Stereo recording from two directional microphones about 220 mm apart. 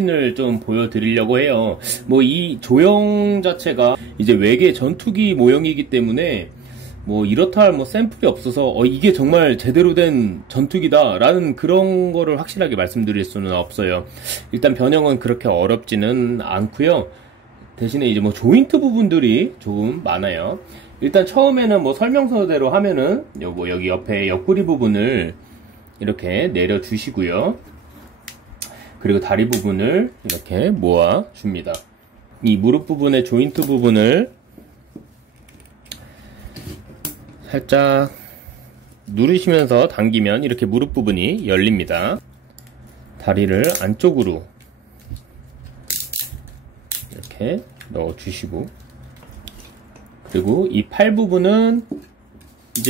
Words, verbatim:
을 좀 보여드리려고 해요. 뭐 이 조형 자체가 이제 외계 전투기 모형이기 때문에 뭐 이렇다 할 뭐 샘플이 없어서 어 이게 정말 제대로 된 전투기다 라는 그런 거를 확실하게 말씀드릴 수는 없어요. 일단 변형은 그렇게 어렵지는 않고요. 대신에 이제 뭐 조인트 부분들이 조금 많아요. 일단 처음에는 뭐 설명서대로 하면은 뭐 여기 옆에 옆구리 부분을 이렇게 내려 주시고요. 그리고 다리 부분을 이렇게 모아 줍니다. 이 무릎 부분의 조인트 부분을 살짝 누르시면서 당기면 이렇게 무릎 부분이 열립니다. 다리를 안쪽으로 이렇게 넣어 주시고, 그리고 이 팔 부분은 이제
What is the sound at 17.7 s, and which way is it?
Speech, 55° right (ahead or behind).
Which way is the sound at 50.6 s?
55° right (ahead or behind).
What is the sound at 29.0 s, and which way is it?
Speech, 50° right (ahead or behind).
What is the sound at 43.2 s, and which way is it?
Speech, 55° right (ahead or behind).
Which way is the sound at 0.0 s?
55° right (ahead or behind).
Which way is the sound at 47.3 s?
50° right (ahead or behind).